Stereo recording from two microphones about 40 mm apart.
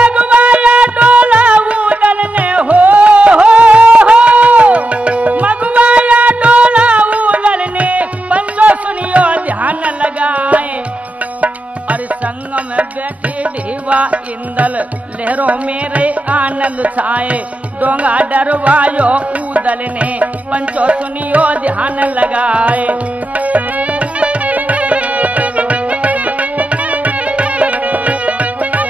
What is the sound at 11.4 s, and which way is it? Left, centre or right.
Tabla, right.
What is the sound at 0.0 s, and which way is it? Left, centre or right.
Music, right.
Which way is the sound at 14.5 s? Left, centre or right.
Right.